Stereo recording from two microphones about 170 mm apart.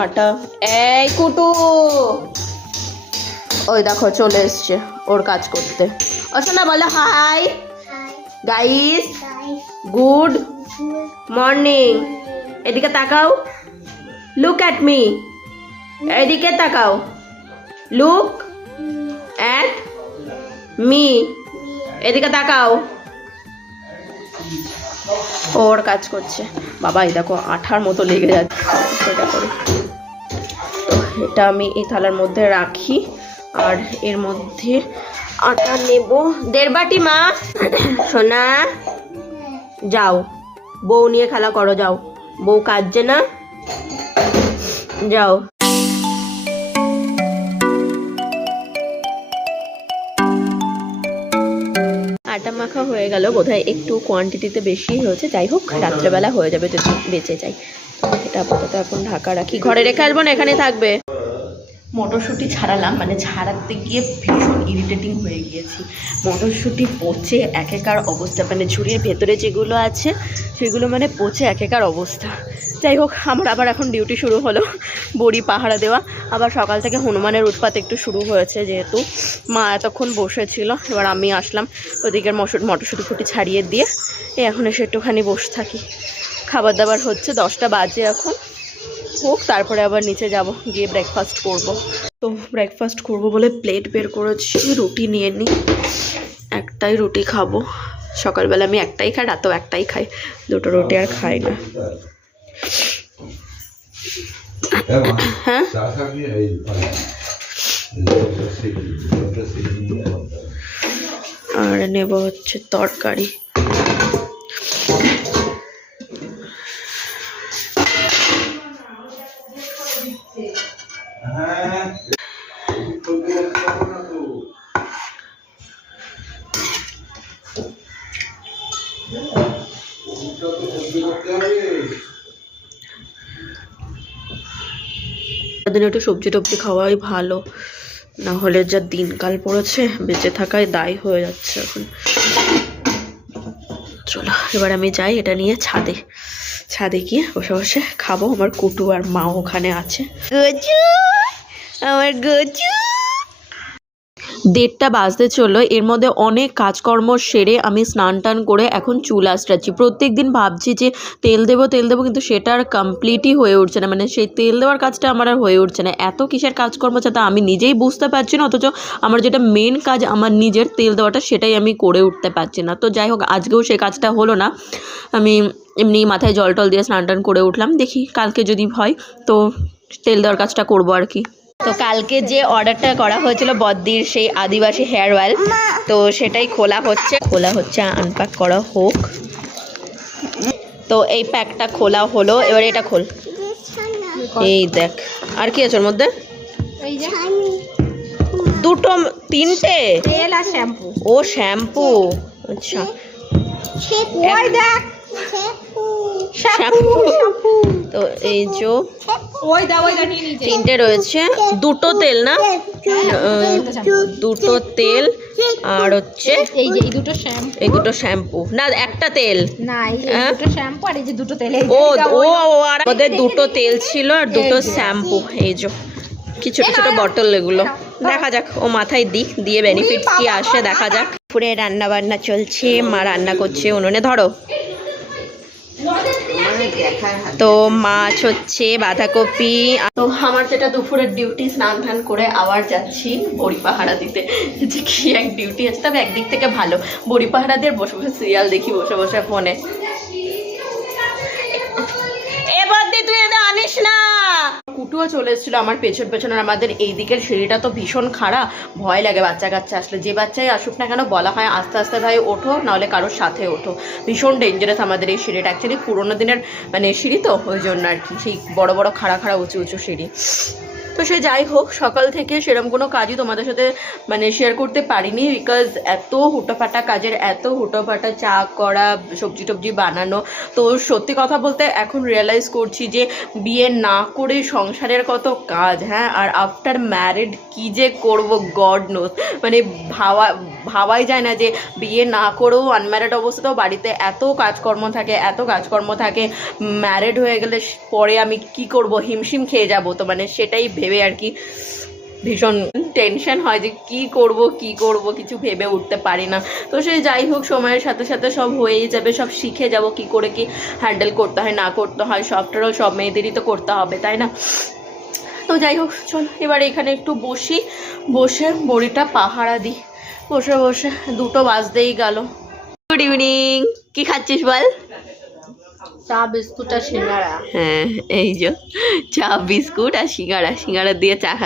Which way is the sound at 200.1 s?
10° left (ahead or behind).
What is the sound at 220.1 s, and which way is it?
A woman's voice, centre (ahead or behind).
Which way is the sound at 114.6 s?
10° right (ahead or behind).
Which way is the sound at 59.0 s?
5° right (ahead or behind).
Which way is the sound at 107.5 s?
Centre (ahead or behind).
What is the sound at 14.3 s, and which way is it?
Speech, 10° left (ahead or behind).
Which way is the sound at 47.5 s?
5° left (ahead or behind).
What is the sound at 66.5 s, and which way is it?
A woman's voice, 10° right (ahead or behind).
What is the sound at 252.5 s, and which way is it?
Child singing, 10° right (ahead or behind).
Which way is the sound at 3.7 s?
20° left (ahead or behind).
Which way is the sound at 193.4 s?
20° right (ahead or behind).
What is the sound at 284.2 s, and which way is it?
Speech, 5° right (ahead or behind).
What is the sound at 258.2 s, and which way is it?
Speech, 10° right (ahead or behind).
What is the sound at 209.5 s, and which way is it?
A man's voice, 25° left (ahead or behind).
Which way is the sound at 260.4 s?
10° right (ahead or behind).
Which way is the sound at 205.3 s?
15° right (ahead or behind).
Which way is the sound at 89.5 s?
5° right (ahead or behind).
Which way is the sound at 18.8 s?
Centre (ahead or behind).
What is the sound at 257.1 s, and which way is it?
A woman's voice, 10° left (ahead or behind).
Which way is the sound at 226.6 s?
20° left (ahead or behind).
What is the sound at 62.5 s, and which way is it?
A woman's voice, 5° right (ahead or behind).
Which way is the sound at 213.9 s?
15° right (ahead or behind).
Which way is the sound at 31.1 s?
5° left (ahead or behind).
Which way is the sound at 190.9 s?
5° left (ahead or behind).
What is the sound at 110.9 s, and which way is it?
Speech, 10° right (ahead or behind).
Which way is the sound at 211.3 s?
20° right (ahead or behind).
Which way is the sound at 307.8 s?
5° right (ahead or behind).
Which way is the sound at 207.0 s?
15° left (ahead or behind).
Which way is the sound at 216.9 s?
25° left (ahead or behind).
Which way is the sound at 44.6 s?
10° left (ahead or behind).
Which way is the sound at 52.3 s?
Centre (ahead or behind).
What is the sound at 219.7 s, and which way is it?
A woman's voice, 15° left (ahead or behind).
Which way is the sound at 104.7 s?
5° left (ahead or behind).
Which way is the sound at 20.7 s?
10° left (ahead or behind).